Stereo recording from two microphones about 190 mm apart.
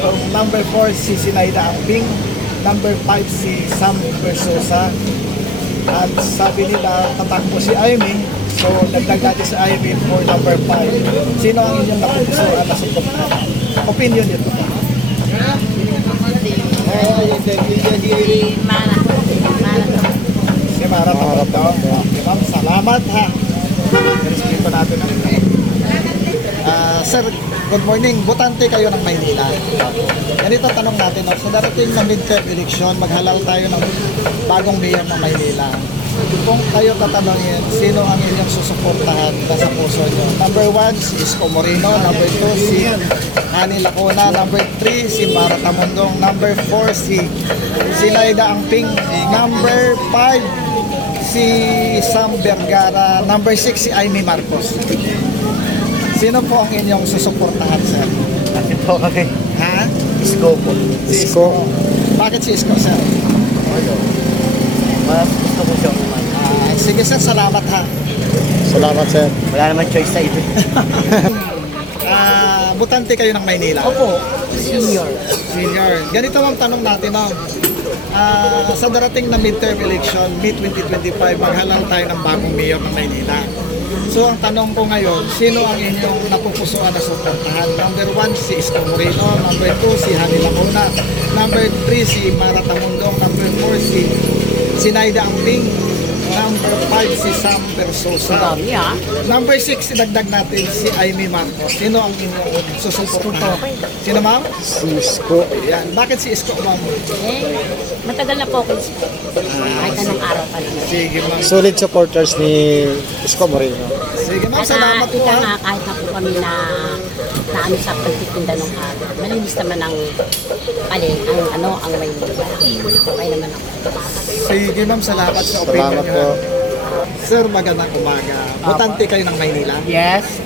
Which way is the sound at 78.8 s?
65° left (ahead or behind).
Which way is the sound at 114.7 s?
70° left (ahead or behind).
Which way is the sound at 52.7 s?
60° left (ahead or behind).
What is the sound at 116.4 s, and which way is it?
Speech, centre (ahead or behind).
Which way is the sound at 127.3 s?
80° left.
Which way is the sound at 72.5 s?
65° left (ahead or behind).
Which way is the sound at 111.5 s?
Centre (ahead or behind).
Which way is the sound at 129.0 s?
80° left.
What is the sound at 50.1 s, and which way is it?
Speech, 65° left (ahead or behind).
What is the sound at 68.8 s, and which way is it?
Speech, centre (ahead or behind).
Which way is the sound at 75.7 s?
65° left (ahead or behind).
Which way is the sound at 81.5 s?
65° left (ahead or behind).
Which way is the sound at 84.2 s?
65° left (ahead or behind).